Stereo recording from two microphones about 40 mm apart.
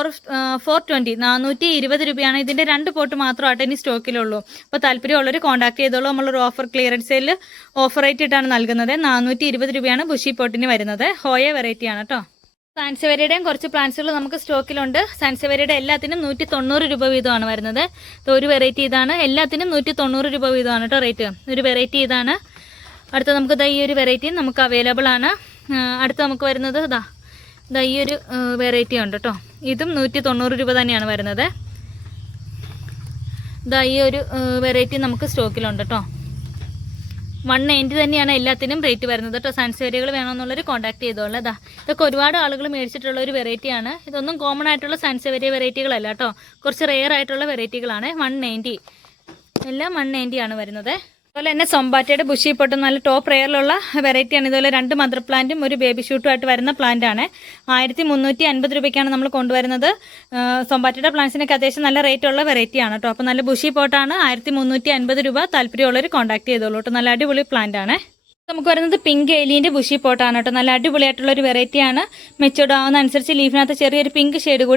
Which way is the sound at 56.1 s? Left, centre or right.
Centre.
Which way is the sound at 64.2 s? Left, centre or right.
Right.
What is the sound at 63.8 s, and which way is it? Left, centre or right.
Speech, right.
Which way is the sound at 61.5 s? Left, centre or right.
Centre.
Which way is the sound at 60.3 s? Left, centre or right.
Centre.